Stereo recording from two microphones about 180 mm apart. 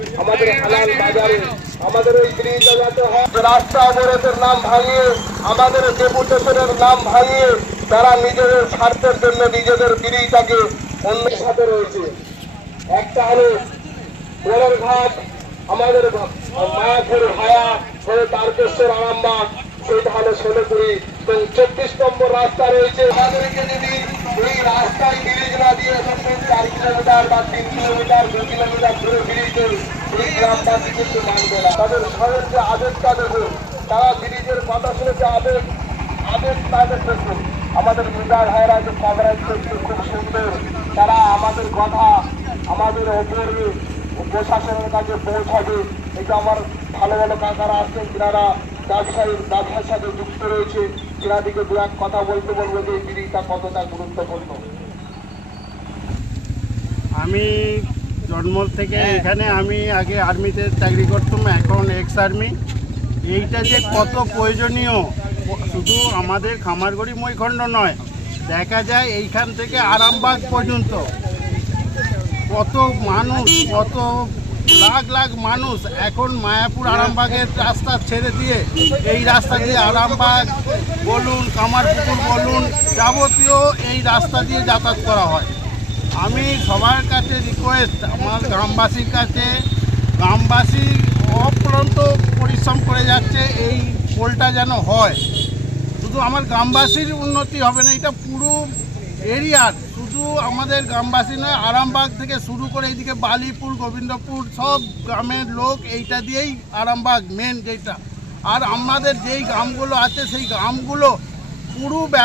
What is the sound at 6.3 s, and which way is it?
Speech, 10° right (ahead or behind).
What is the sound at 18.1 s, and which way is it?
Speech, 10° right (ahead or behind).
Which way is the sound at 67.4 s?
20° left (ahead or behind).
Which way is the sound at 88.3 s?
15° left (ahead or behind).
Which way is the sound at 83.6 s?
15° left (ahead or behind).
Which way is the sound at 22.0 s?
25° right (ahead or behind).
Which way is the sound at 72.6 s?
20° left (ahead or behind).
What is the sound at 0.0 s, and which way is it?
Speech, 50° right (ahead or behind).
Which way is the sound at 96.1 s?
15° left (ahead or behind).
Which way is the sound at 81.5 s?
15° left (ahead or behind).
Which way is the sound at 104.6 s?
10° left (ahead or behind).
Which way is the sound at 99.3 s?
15° left (ahead or behind).